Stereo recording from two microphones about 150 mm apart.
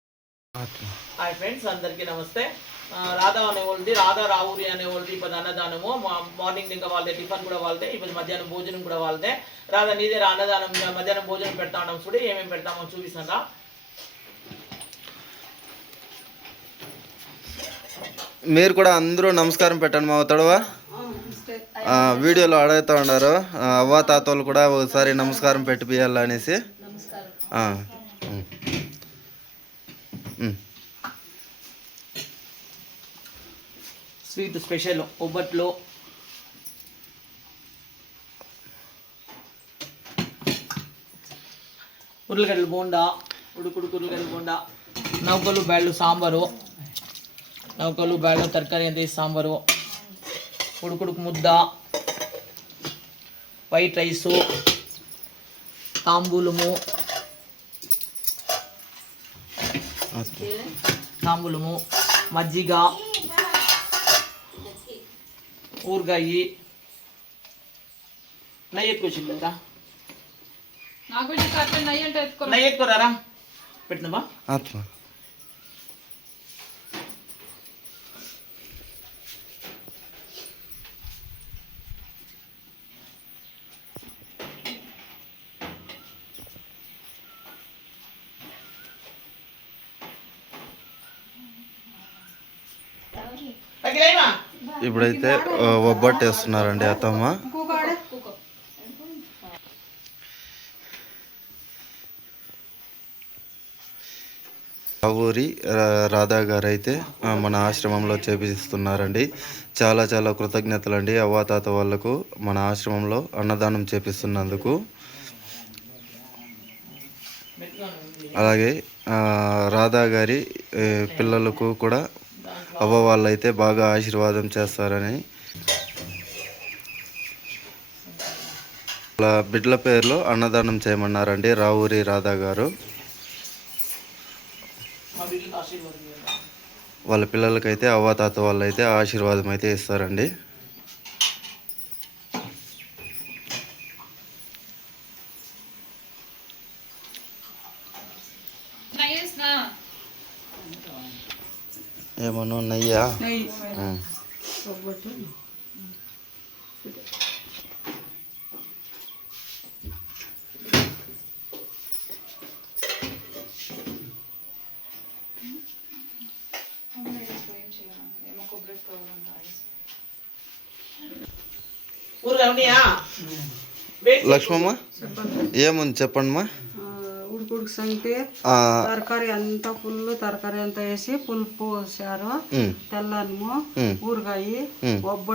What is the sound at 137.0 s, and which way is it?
Speech, 5° right (ahead or behind).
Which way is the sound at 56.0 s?
30° right (ahead or behind).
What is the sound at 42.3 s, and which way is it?
Speech, 15° left (ahead or behind).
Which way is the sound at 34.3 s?
15° right (ahead or behind).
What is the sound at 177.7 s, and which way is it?
Speech, 5° left (ahead or behind).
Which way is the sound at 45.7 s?
25° right (ahead or behind).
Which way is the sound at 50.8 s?
5° left (ahead or behind).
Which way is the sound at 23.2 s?
Centre (ahead or behind).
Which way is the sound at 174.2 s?
Centre (ahead or behind).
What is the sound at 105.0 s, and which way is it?
Speech, centre (ahead or behind).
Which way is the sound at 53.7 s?
5° right (ahead or behind).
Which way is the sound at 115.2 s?
5° right (ahead or behind).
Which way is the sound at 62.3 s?
20° right (ahead or behind).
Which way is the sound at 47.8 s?
35° right (ahead or behind).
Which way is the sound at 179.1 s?
15° left (ahead or behind).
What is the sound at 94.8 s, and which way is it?
Speech, centre (ahead or behind).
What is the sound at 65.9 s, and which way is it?
Speech, 5° right (ahead or behind).